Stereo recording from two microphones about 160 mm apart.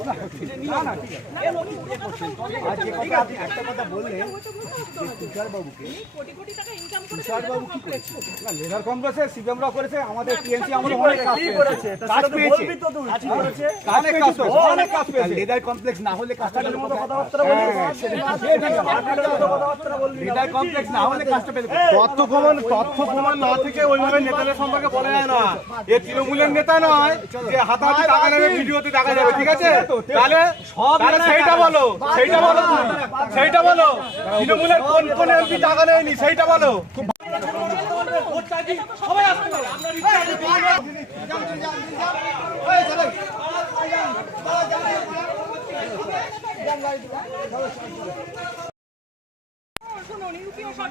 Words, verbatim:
একটা কথা বললেন তুষারবাবুকে, তুষারবাবু কি করেছে? না লেবার কংগ্রেসে সিপিএমরা করেছে, আমাদের টিএমসি আমাদের অনেক কাজ করেছে, কাজ পেয়েছে, কাজ করেছে, অনেক কাজ পেয়েছে, অনেক কাজ পেয়েছে। লেদার কমপ্লেক্স না হলে কাজটার মতো কথাবার্তা বলি, লেদার কমপ্লেক্স না হলে কাজটা পেলে তথ্য প্রমাণ তথ্য প্রমাণ না থেকে ওইভাবে নেতাদের সম্পর্কে বলা যায় না। এ তৃণমূলের নেতা নয় যে হাতাহাতি টাকা নেবে ভিডিওতে দেখা যাবে, ঠিক আছে? তাহলে তাহলে সেইটা বলো, সেইটা বলো, সেইটা বলো তৃণমূলের কোন কোন এমপি টাকা নেয়নি সেইটা বলো। সবাই আসতে পারে, আমরা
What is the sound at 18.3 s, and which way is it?
Speech, 5° left (ahead or behind).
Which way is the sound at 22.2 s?
25° right (ahead or behind).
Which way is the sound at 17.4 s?
15° right (ahead or behind).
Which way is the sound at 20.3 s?
5° right (ahead or behind).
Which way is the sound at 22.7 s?
15° right (ahead or behind).